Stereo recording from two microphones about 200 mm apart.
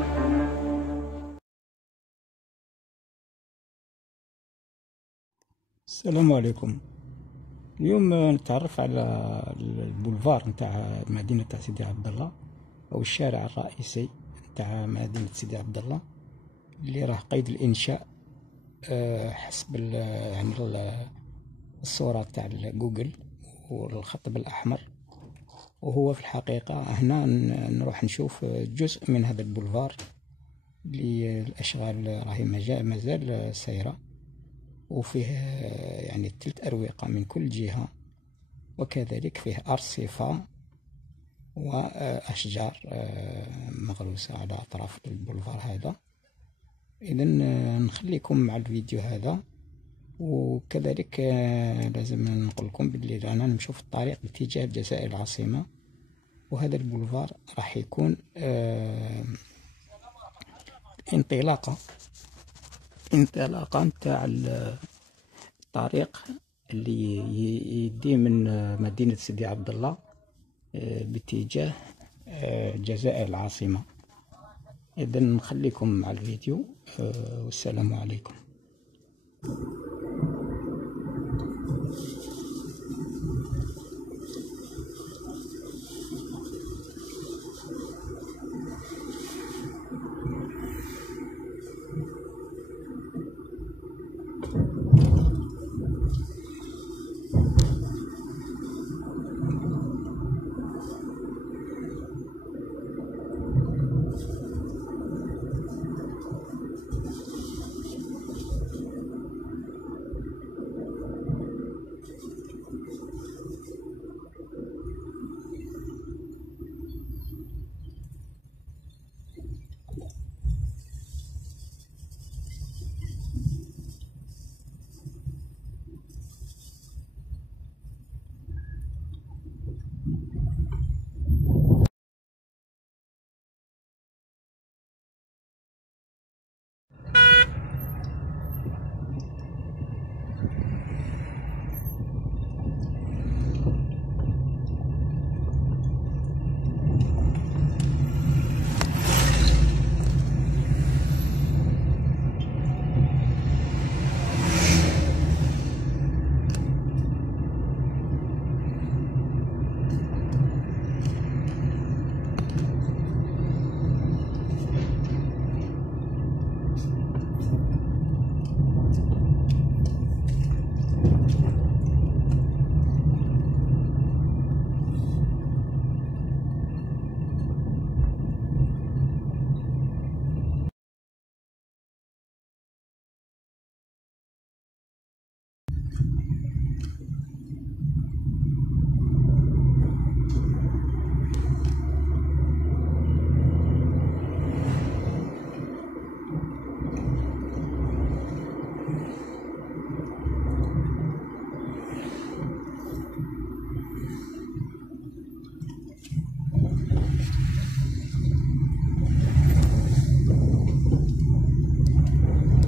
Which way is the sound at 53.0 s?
30° left (ahead or behind).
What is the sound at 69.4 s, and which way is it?
Speech, 20° left (ahead or behind).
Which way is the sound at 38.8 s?
30° left (ahead or behind).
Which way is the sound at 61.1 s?
30° left (ahead or behind).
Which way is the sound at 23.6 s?
30° left (ahead or behind).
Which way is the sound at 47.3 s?
35° left (ahead or behind).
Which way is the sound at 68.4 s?
25° left (ahead or behind).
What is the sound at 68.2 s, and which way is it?
Speech, 40° left (ahead or behind).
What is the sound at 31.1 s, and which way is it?
Speech, 30° left (ahead or behind).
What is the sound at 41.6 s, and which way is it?
Speech, 35° left (ahead or behind).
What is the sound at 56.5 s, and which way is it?
Speech, 30° left (ahead or behind).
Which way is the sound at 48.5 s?
35° left (ahead or behind).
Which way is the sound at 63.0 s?
25° left (ahead or behind).